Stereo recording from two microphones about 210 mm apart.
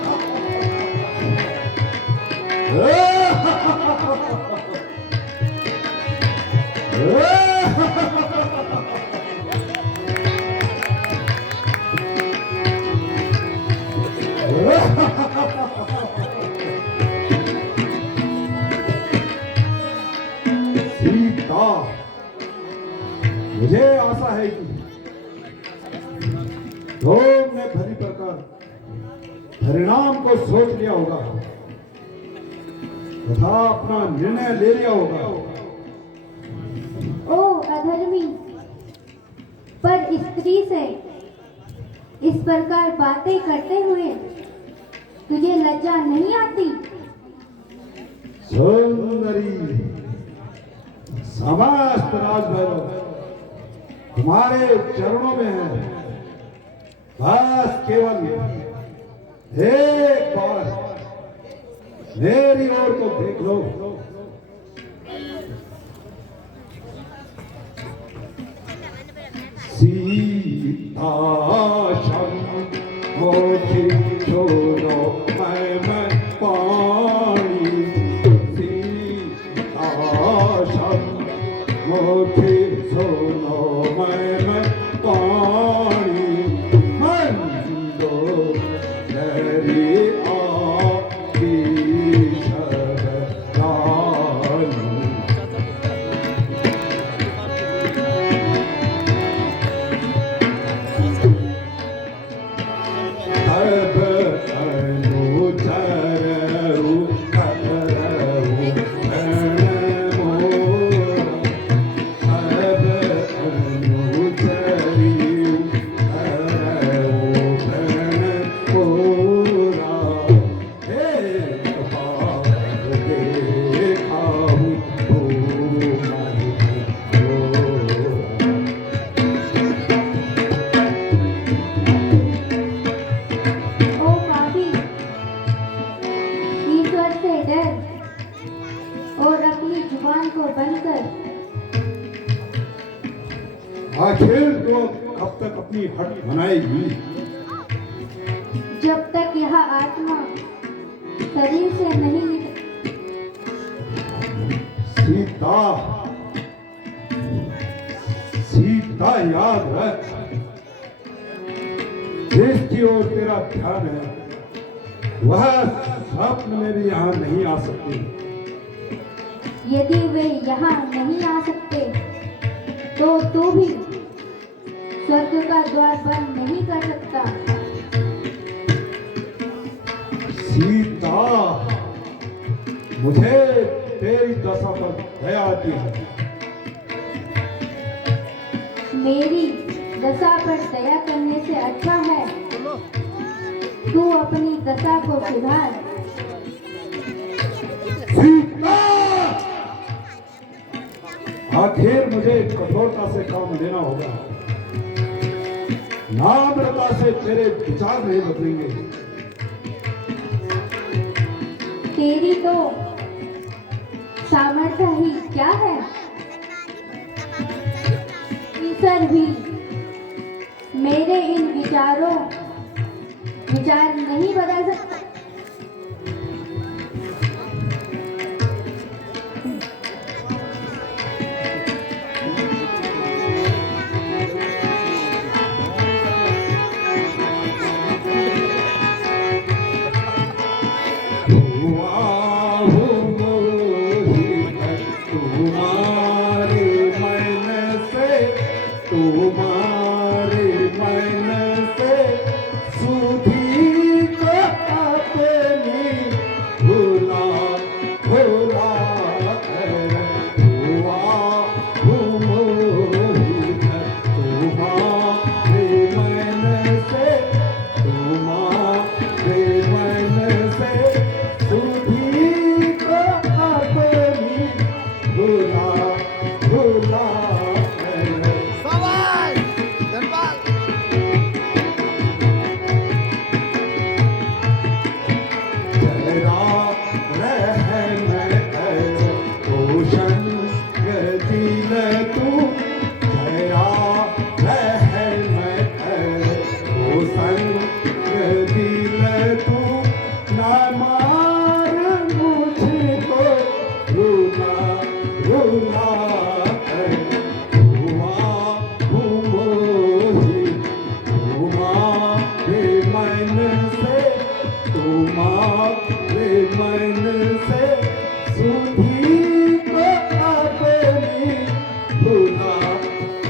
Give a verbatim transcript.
सीता, मुझे आशा है कि तुमने भली प्रकार परिणाम को सोच लिया होगा तथा अपना निर्णय ले लिया होगा। ओ अधर्मी, पर स्त्री से इस प्रकार बातें करते हुए तुझे लज्जा नहीं आती? सुंदरी, समस्त राजभैरव तुम्हारे चरणों में है। बस केवल एक बार मेरी ओर को देख लो। सीता मोची छोड़ो मैं मैं पानी, सीता मोची छोड़ो मैं मैं पानी, मंदो तेरी आकी शरदानी। आखिर तो कब तक अपनी हट बनाएगी? जब तक यह आत्मा शरीर से नहीं निकले। सीता, सीता याद रख, जिसकी ओर तेरा ध्यान है वह स्वप्न में भी यहाँ नहीं आ सकती। यदि वे यहाँ नहीं आ सकते तो तू भी स्वर्ग का द्वार बंद नहीं कर सकता। सीता, मुझे तेरी दशा पर दया आती है। मेरी दशा पर दया करने से अच्छा है तू अपनी दशा को सुधार। सीता, आखिर मुझे कठोरता से काम लेना होगा। नम्रता से तेरे विचार नहीं बदलेंगे। तेरी तो सामर्थ्य ही क्या है, ईश्वर भी मेरे इन विचारों विचार नहीं बदल सकता।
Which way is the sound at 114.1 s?
30° left (ahead or behind).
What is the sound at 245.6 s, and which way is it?
Music, 30° left (ahead or behind).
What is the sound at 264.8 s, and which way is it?
Tabla, 30° left (ahead or behind).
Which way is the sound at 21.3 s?
30° left (ahead or behind).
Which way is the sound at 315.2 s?
30° left (ahead or behind).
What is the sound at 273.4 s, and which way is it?
Tabla, 30° left (ahead or behind).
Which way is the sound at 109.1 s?
30° right (ahead or behind).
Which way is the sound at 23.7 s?
30° left (ahead or behind).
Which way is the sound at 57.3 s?
30° left (ahead or behind).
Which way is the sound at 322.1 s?
35° left (ahead or behind).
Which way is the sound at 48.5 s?
30° left (ahead or behind).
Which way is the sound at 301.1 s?
30° left (ahead or behind).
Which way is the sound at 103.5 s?
30° left (ahead or behind).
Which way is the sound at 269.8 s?
30° left (ahead or behind).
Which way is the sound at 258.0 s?
30° left (ahead or behind).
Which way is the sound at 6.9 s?
30° left (ahead or behind).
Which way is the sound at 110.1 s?
30° left (ahead or behind).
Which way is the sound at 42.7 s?
30° left (ahead or behind).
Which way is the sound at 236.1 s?
30° left (ahead or behind).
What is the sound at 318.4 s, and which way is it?
Music, 30° left (ahead or behind).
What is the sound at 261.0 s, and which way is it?
Tabla, 30° left (ahead or behind).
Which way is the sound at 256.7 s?
30° left (ahead or behind).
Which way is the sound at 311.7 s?
30° left (ahead or behind).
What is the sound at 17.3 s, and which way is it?
Music, 30° left (ahead or behind).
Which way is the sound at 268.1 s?
30° left (ahead or behind).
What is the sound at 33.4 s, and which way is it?
A man's voice, 30° left (ahead or behind).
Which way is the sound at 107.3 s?
30° left (ahead or behind).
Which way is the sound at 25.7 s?
30° left (ahead or behind).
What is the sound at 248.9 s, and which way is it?
Music, 30° left (ahead or behind).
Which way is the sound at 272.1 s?
30° left (ahead or behind).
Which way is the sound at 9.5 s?
55° left (ahead or behind).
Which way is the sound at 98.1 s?
30° left (ahead or behind).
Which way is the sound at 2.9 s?
30° left (ahead or behind).